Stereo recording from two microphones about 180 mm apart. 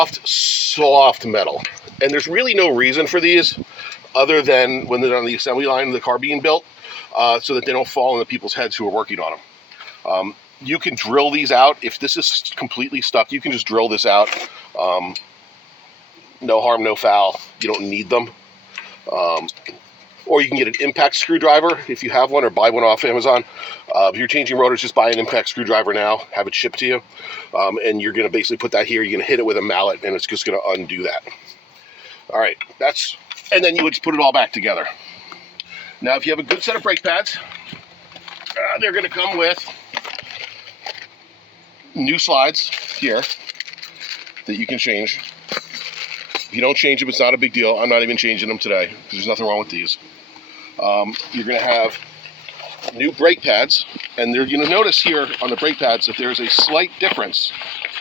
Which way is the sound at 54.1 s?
25° right (ahead or behind).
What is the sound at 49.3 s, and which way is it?
Speech, 35° right (ahead or behind).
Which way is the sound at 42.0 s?
40° right (ahead or behind).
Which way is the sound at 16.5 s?
5° left (ahead or behind).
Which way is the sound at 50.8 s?
55° right (ahead or behind).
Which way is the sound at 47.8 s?
60° right (ahead or behind).